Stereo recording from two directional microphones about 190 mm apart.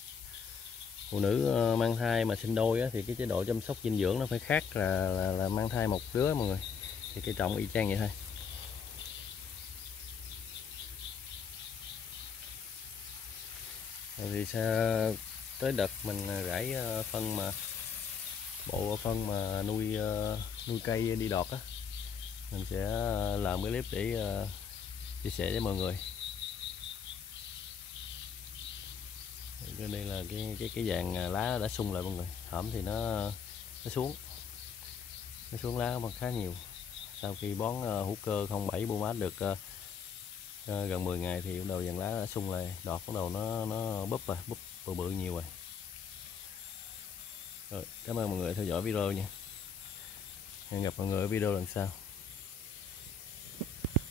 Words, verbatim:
Phụ nữ mang thai mà sinh đôi á, thì cái chế độ chăm sóc dinh dưỡng nó phải khác là, là, là mang thai một đứa mọi người. Thì cây trồng y chang vậy thôi. Rồi thì sẽ tới đợt mình rải phân mà bộ phân mà nuôi nuôi cây đi đọt á, mình sẽ làm cái clip để chia sẻ với mọi người. Đây là cái cái cái dạng lá đã sung lại mọi người, hõm thì nó nó xuống nó xuống lá mà khá nhiều. Sau khi bón hữu cơ không bảy Bomat được uh, gần mười ngày thì bắt đầu dàn lá đã sung lại, đọt bắt đầu nó nó búp rồi, búp bự bự nhiều rồi. Rồi, cảm ơn mọi người theo dõi video nha. Hẹn gặp mọi người ở video lần sau.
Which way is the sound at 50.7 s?
20° left (ahead or behind).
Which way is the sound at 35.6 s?
5° left (ahead or behind).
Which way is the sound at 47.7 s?
5° left (ahead or behind).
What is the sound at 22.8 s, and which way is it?
Speech, 10° left (ahead or behind).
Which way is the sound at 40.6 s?
5° left (ahead or behind).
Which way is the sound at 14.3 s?
5° left (ahead or behind).